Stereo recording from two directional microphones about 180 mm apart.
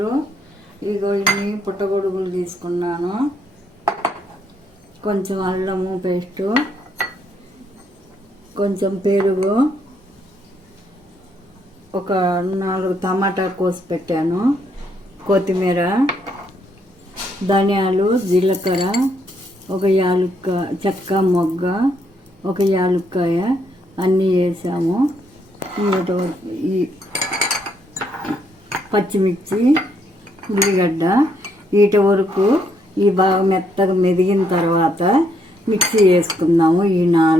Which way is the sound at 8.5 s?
25° right (ahead or behind).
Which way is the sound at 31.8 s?
20° right (ahead or behind).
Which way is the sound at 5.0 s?
25° right (ahead or behind).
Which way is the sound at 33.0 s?
25° right (ahead or behind).